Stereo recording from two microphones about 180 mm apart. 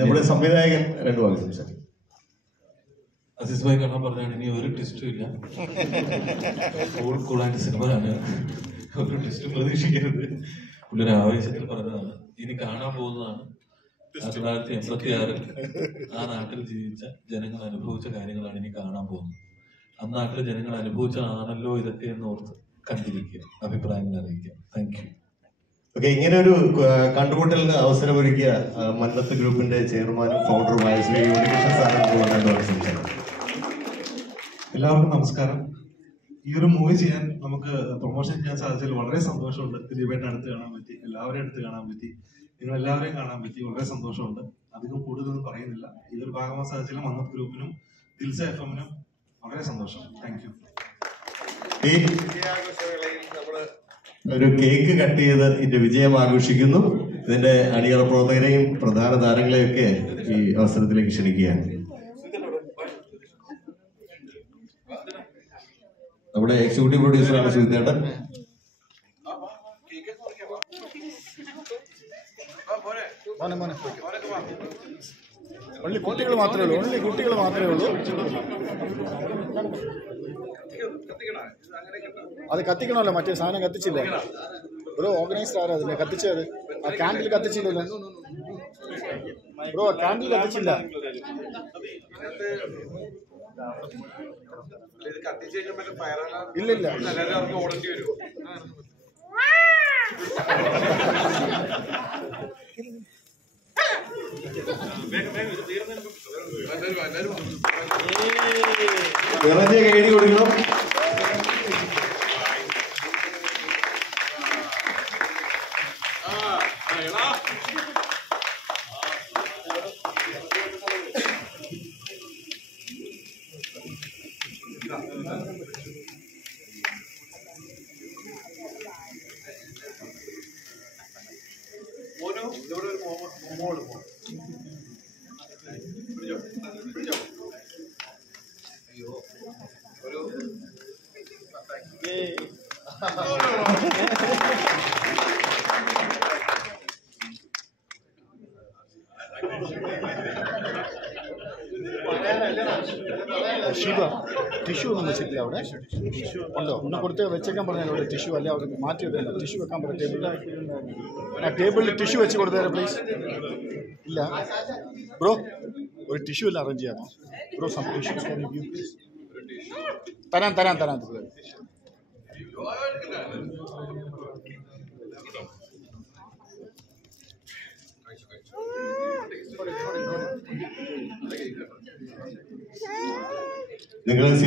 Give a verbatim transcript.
നമ്മുടെ സംവിധായകൻ രണ്ടു വാക്ക് സംസാരിക്കും. അസീസ് ഭായി കാണാൻ പറഞ്ഞാണ് ഇനി ഒരു ടെസ്റ്റും ഇല്ല, കൂൾ കൂളായിട്ട് സിനിമയാണ്, ഒരു ടെസ്റ്റും പ്രതീക്ഷിക്കരുത്. പുള്ളിയൊരു ആവേശത്തിൽ പറഞ്ഞതാണ്. ഇനി കാണാൻ പോകുന്നതാണ് ആയിരത്തി തൊള്ളായിരത്തി എൺപത്തി ആറിൽ ആ നാട്ടിൽ ജീവിച്ച ജനങ്ങൾ അനുഭവിച്ച കാര്യങ്ങളാണ് ഇനി കാണാൻ പോകുന്നത്. ആ നാട്ടിലെ ജനങ്ങൾ അനുഭവിച്ചതാണല്ലോ ഇതൊക്കെ എന്ന് ഓർത്ത് കണ്ടിരിക്കുക, അഭിപ്രായങ്ങൾ അറിയിക്കുക. Thank you. ഓക്കെ, ഇങ്ങനെ ഒരു കണ്ടുമുട്ടലിന് അവസരമൊരുക്കിയ മന്നത്ത് ഗ്രൂപ്പിന്റെ ചെയർമാനും ഫൗണ്ടറുമായ ശ്രീ യൂണികൃഷ്ണൻ സാറിനോട് സംസാരിക്കും. എല്ലാവർക്കും നമസ്കാരം. ഈ ഒരു മൂവി ചെയ്യാൻ നമുക്ക് പ്രൊമോഷൻ ചെയ്യാൻ സാധിച്ചതിൽ വളരെ സന്തോഷമുണ്ട്. ദിലീപേട്ടൻ അടുത്ത് കാണാൻ പറ്റി, എല്ലാവരെയും അടുത്ത് കാണാൻ പറ്റി, നിങ്ങൾ എല്ലാവരെയും കാണാൻ പറ്റി, വളരെ സന്തോഷമുണ്ട്. അധികം കൂടുതലൊന്നും പറയുന്നില്ല. ഇതൊരു ഭാഗമാകാൻ സാധിച്ചാലും മന്നത്ത് ഗ്രൂപ്പിനും ദിൽസ എഫ് എമ്മിനും വളരെ സന്തോഷം. Thank you. ഈ വിജയാഘോഷവേളയിൽ നമ്മള് ഒരു കേക്ക് കട്ട് ചെയ്ത് ഇതിന്റെ വിജയം ആഘോഷിക്കുന്നു. ഇതിന്റെ അണിയറ പ്രവർത്തകരെയും പ്രധാന താരങ്ങളെയൊക്കെ ഈ അവസരത്തിലേക്ക് ക്ഷണിക്കുകയാണ്. നമ്മുടെ എക്സിക്യൂട്ടീവ് പ്രൊഡ്യൂസറാണ് സുജിത്തേട്ടൻ. കുട്ടികൾ മാത്രമേ ഉള്ളൂ, ഓൺലി കുട്ടികൾ മാത്രമേ ഉള്ളൂ. അത് കത്തിക്കണമല്ലോ, മറ്റേ സാധനം കത്തിച്ചില്ല. ബ്രോ ഓർഗനൈസ്ഡ് ആരാ അതിന്റെ കത്തിച്ചത്? ആ ക്യാൻഡിൽ കത്തിച്ചില്ലല്ലോ ബ്രോ, ആ ക്യാൻഡിൽ കത്തിച്ചില്ല. ഇല്ലില്ല, വെറുതെ കൈഡി കൊടുക്കണം. ഷിബ ടിഷ്യൂ ഒന്നും വെച്ചിട്ടില്ല അവിടെ? ഉണ്ടോ? ഒന്ന് കൊടുത്ത് വെച്ചേക്കാൻ പറഞ്ഞാൽ അവിടെ ടിഷ്യൂ അല്ല, അവിടെ മാറ്റി വെക്കണ്ട. ടിഷ്യൂ വെക്കാൻ പറയാം ടേബിളിൽ. ആ ടേബിളിൽ ടിഷ്യൂ വെച്ച് കൊടുത്തേരാ പ്ലീസ്. ഇല്ല ബ്രോ, ഒരു ടിഷ്യൂ എല്ലാം അറേഞ്ച് ചെയ്യാമോ ബ്രോ? സം ടിഷ്യൂ തരാൻ തരാൻ തരാൻ നിങ്ങൾ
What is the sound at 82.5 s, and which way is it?
A man's voice, 15° right (ahead or behind).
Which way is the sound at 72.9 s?
5° right (ahead or behind).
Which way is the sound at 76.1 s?
20° right (ahead or behind).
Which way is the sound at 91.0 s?
35° right (ahead or behind).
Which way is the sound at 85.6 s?
15° right (ahead or behind).